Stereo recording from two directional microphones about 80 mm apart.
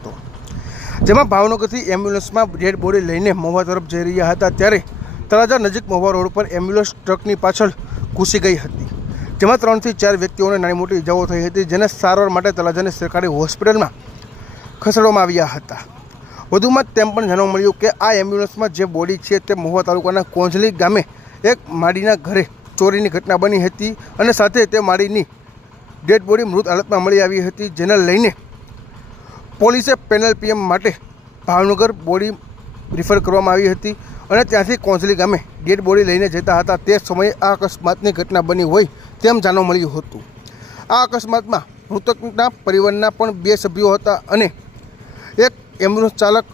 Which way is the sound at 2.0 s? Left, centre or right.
Centre.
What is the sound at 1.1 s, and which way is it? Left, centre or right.
Speech, centre.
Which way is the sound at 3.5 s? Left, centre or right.
Centre.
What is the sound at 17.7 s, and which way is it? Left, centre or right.
Speech, left.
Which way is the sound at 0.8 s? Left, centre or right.
Left.